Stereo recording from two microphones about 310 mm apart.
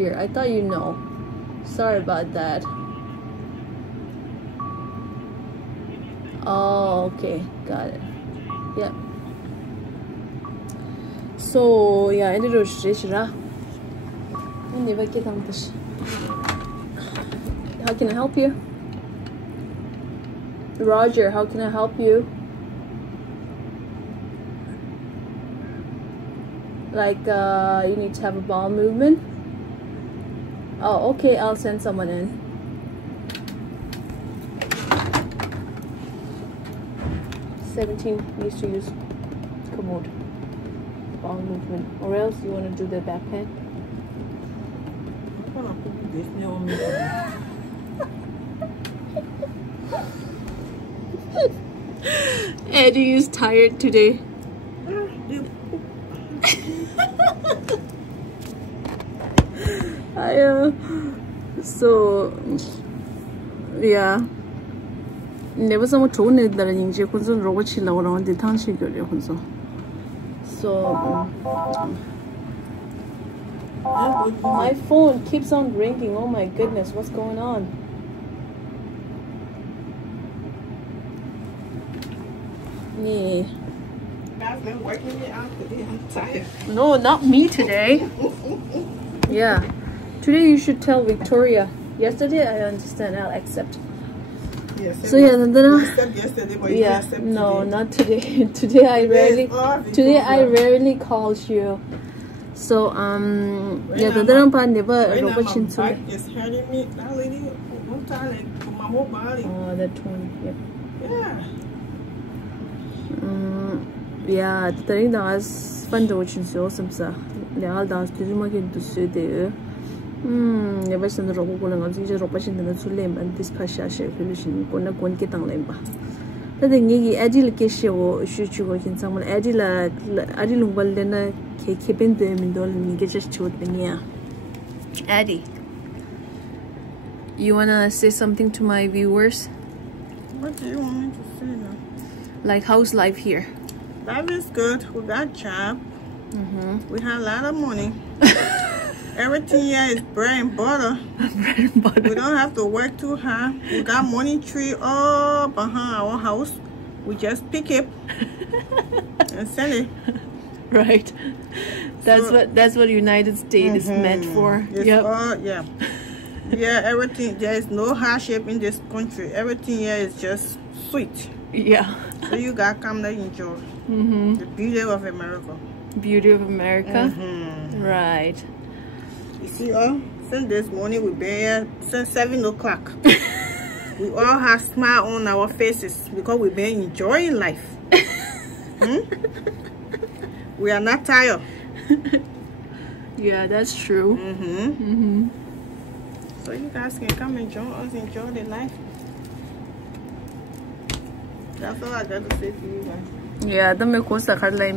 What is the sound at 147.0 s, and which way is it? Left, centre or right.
Speech, centre.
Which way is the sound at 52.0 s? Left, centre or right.
Right.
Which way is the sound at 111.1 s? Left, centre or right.
Left.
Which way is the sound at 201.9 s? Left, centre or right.
Centre.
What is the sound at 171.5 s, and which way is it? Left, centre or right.
Speech, right.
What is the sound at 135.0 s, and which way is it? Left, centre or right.
Speech, right.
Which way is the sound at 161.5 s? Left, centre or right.
Right.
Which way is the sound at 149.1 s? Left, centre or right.
Centre.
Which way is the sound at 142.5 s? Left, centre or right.
Right.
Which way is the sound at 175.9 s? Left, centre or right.
Right.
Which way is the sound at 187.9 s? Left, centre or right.
Right.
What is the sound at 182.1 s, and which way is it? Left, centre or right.
Speech, centre.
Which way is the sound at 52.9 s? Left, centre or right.
Right.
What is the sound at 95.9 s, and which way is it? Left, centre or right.
A woman's voice, left.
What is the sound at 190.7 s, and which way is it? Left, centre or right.
Speech, centre.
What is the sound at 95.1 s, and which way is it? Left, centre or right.
Speech, centre.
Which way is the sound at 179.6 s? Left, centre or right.
Left.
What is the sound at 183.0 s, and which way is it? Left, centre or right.
Cat, right.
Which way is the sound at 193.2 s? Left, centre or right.
Right.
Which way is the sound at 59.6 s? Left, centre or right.
Centre.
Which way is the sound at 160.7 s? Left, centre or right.
Right.